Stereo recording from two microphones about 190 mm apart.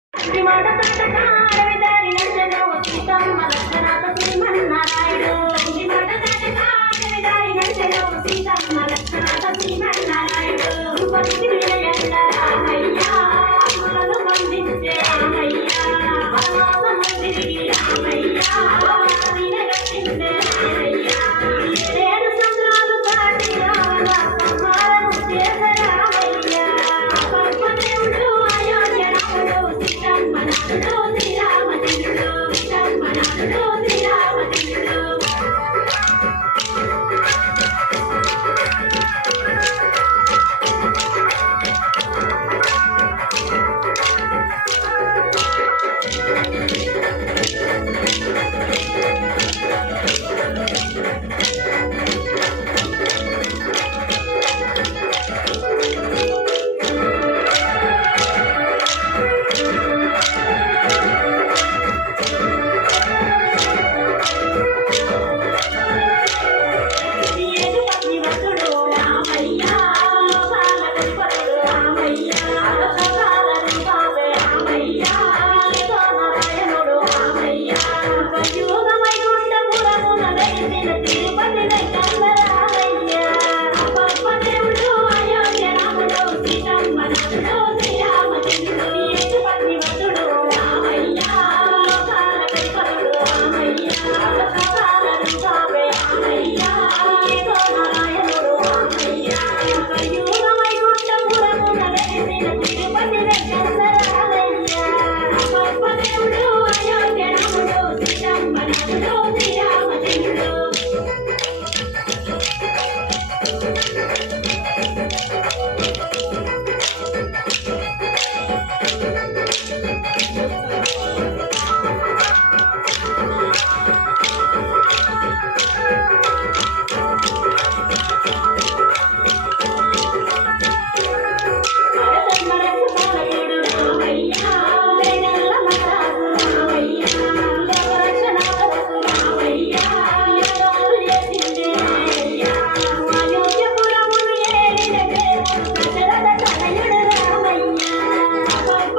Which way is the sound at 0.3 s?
40° right (ahead or behind).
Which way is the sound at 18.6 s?
45° right (ahead or behind).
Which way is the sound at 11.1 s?
40° right (ahead or behind).